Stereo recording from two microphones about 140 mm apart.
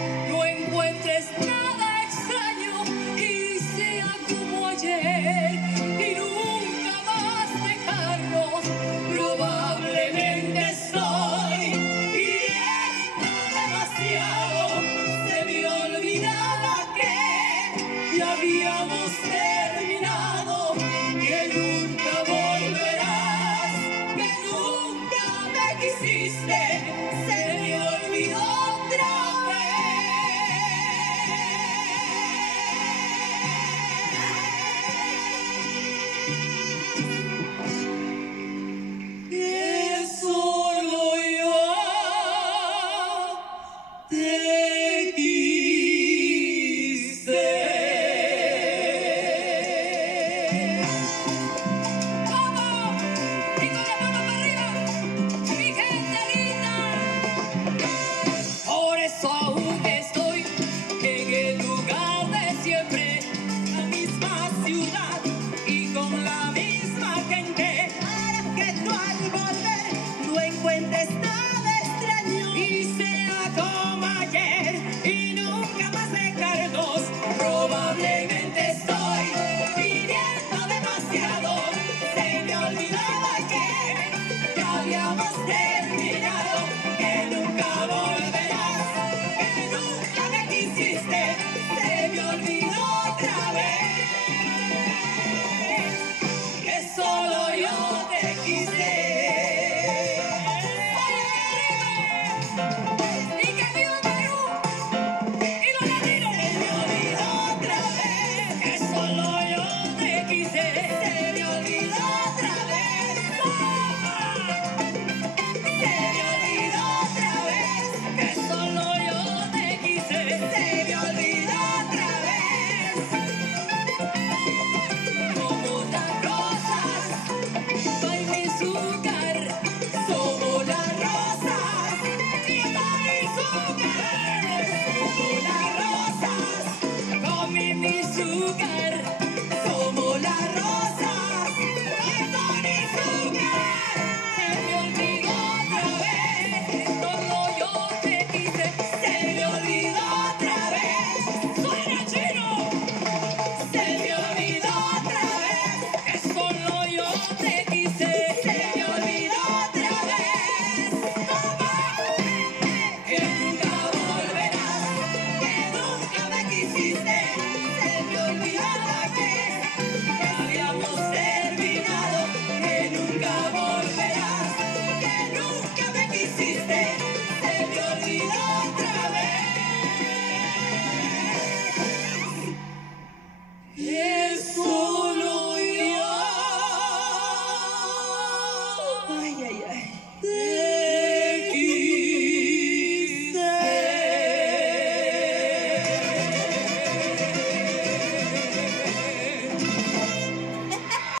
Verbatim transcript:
No encuentres nada extraño y sea como ayer y nunca más dejarnos. Probablemente estoy pidiendo demasiado. Se me olvidaba que ya habíamos terminado, que nunca volverás, que nunca me quisiste. Se me olvidó otra vez. Que solo yo te quise. ¡Vamos! Y con la mano para arriba, mi gente linda. Por eso aún estoy en el lugar de siempre, la misma ciudad y con la misma gente, para que tú al volver no encuentres nada extraño y sea como ayer y nunca más dejarnos. Probablemente estoy pidiendo demasiado. Se me olvidaba que ya habíamos terminado, que nunca volverás, que nunca me quisiste. Se me olvidó otra vez. Que solo yo te quise. ¡Y que viva Perú! ¡Y los latinos! Se me olvidó otra vez. Que solo yo te quise. Se me olvidó otra vez. ¡Toma! Se me olvidó otra vez. Que solo yo te quise. Se me olvidó otra vez. Como las rosas, baile azúcar. Somos las rosas y baile azúcar. Somos las rosas, come mi azúcar. Somos las rosas y baile azúcar. Se me olvidó otra vez, solo yo te quise. Se me olvidó otra vez. ¡Suena chino! Se me olvidó otra vez, que solo yo te quise. Se me olvidó otra vez. ¡Toma! Que nunca volverás, que nunca me quisiste. Se me olvidaba que ya habíamos terminado, que nunca volverás, que nunca me quisiste. Se me olvidó otra vez. Que solo yo. Ay, ay, ay. Te quise.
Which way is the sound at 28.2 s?
15° right (ahead or behind).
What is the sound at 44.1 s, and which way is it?
Mantra, 60° left (ahead or behind).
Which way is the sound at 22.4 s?
15° right (ahead or behind).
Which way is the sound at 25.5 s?
15° right (ahead or behind).